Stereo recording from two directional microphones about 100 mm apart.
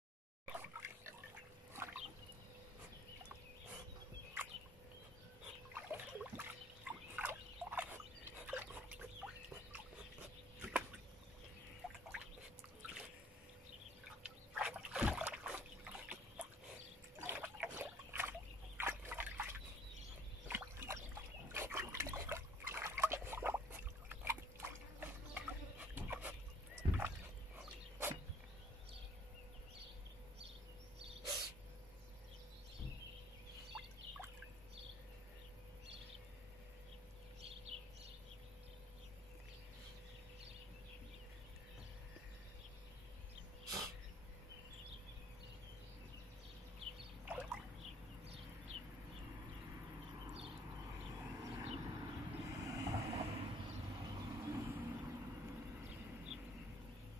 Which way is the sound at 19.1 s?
15° right (ahead or behind).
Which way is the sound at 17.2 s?
25° right (ahead or behind).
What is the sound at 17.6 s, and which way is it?
Boat, 15° right (ahead or behind).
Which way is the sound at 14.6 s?
10° right (ahead or behind).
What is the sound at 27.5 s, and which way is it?
Dog, 20° right (ahead or behind).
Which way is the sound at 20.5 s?
25° right (ahead or behind).